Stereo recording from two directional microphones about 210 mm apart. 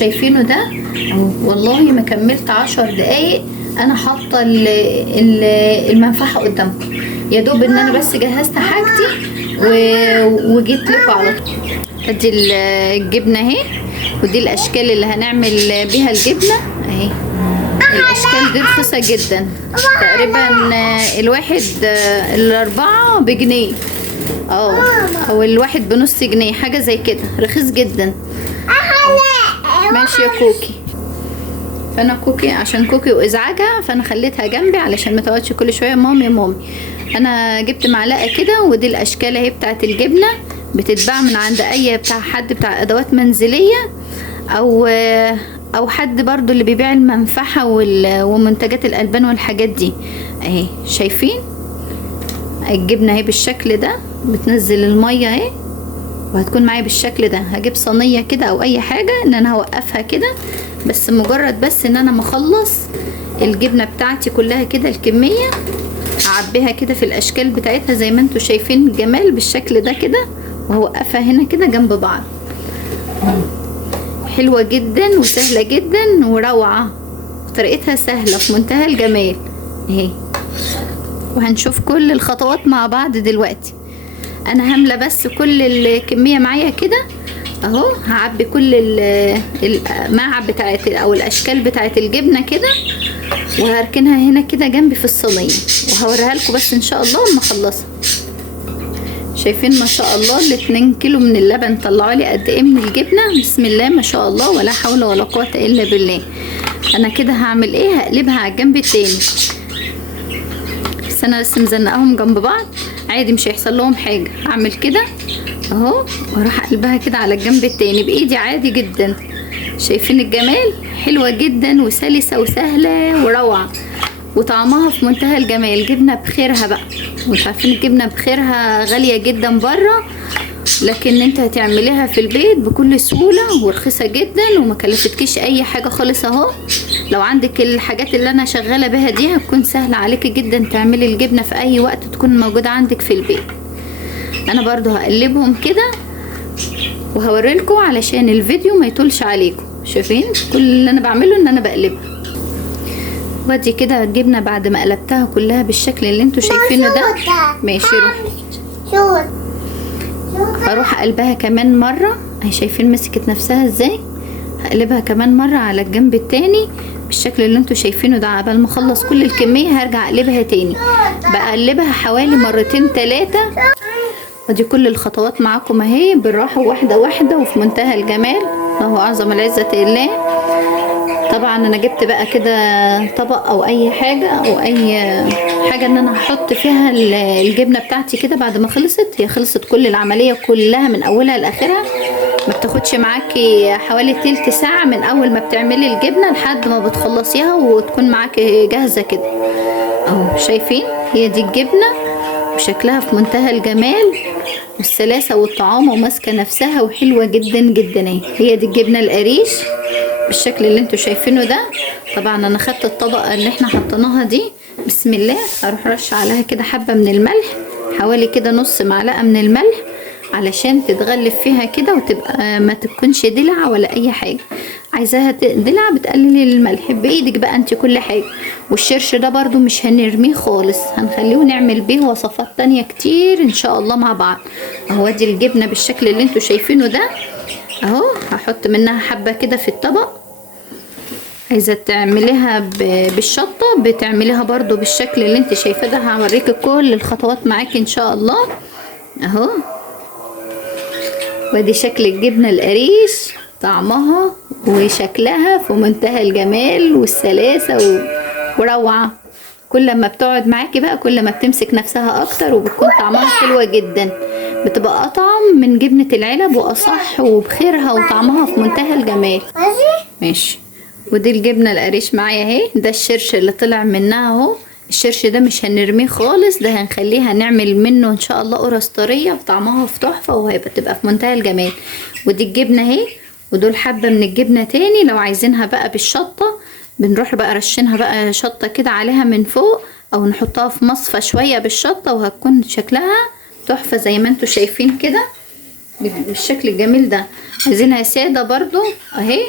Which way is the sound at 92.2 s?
45° left (ahead or behind).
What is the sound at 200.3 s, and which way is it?
A woman's voice, 40° left (ahead or behind).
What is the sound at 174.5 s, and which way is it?
Speech, 40° left (ahead or behind).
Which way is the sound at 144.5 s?
50° left (ahead or behind).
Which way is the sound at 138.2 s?
50° left (ahead or behind).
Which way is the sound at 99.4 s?
40° left (ahead or behind).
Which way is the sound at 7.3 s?
40° left (ahead or behind).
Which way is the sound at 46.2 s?
45° left (ahead or behind).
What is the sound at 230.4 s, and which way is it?
A woman's voice, 40° left (ahead or behind).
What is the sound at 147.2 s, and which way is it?
A woman's voice, 40° left (ahead or behind).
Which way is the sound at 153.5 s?
45° left (ahead or behind).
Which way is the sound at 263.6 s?
35° left (ahead or behind).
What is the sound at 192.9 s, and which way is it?
A woman's voice, 40° left (ahead or behind).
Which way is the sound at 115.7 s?
45° left (ahead or behind).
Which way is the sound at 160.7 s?
40° left (ahead or behind).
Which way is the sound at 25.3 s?
40° left (ahead or behind).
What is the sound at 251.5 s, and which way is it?
A woman's voice, 35° left (ahead or behind).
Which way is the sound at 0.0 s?
45° left (ahead or behind).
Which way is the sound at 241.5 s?
45° left (ahead or behind).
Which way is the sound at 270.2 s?
45° left (ahead or behind).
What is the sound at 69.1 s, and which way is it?
Speech, 45° left (ahead or behind).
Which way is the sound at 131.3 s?
50° left (ahead or behind).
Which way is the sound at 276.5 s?
45° left (ahead or behind).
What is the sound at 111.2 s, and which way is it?
Speech, 50° left (ahead or behind).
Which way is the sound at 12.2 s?
45° left (ahead or behind).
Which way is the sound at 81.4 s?
50° left (ahead or behind).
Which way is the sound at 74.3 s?
45° left (ahead or behind).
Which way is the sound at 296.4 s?
45° left (ahead or behind).